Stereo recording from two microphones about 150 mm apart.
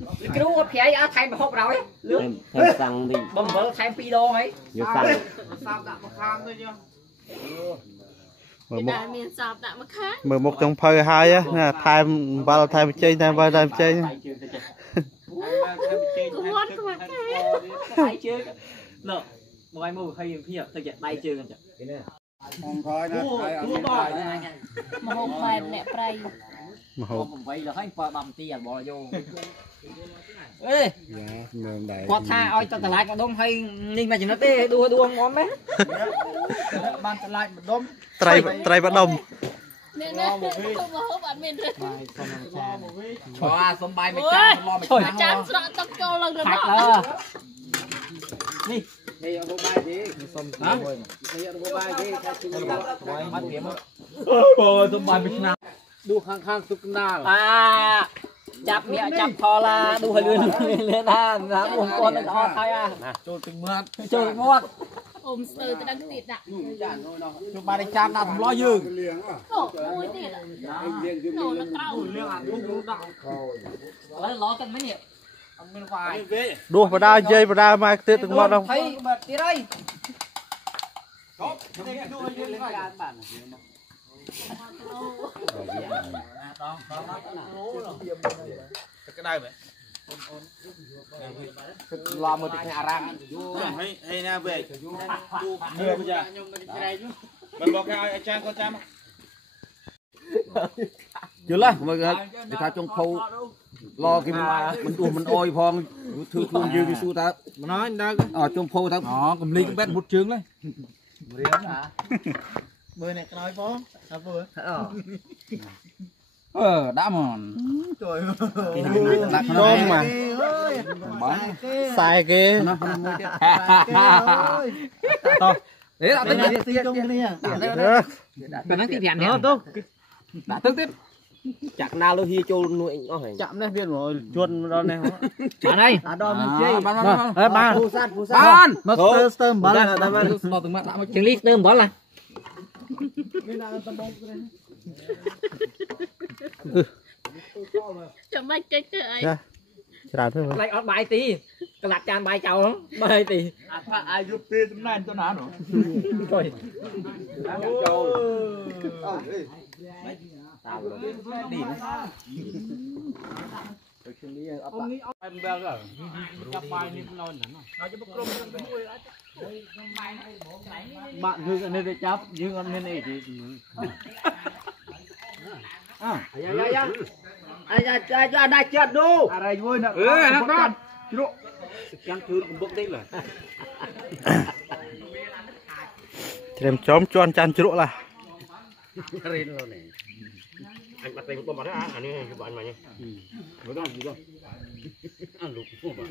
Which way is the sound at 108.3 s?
20° left (ahead or behind).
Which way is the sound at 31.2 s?
60° right (ahead or behind).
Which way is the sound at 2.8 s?
50° left (ahead or behind).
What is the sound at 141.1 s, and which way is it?
Speech, 80° right.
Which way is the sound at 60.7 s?
5° left (ahead or behind).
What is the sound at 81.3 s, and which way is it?
Speech, 20° right (ahead or behind).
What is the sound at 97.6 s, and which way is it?
Speech, 65° right (ahead or behind).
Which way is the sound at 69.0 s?
50° left (ahead or behind).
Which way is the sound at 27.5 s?
15° left (ahead or behind).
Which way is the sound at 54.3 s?
80° left.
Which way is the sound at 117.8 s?
15° right (ahead or behind).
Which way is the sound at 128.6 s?
75° right (ahead or behind).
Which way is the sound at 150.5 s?
90° left.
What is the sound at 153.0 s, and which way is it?
Speech, 90° left.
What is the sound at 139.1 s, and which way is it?
Speech, 20° right (ahead or behind).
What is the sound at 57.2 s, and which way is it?
Speech, 10° right (ahead or behind).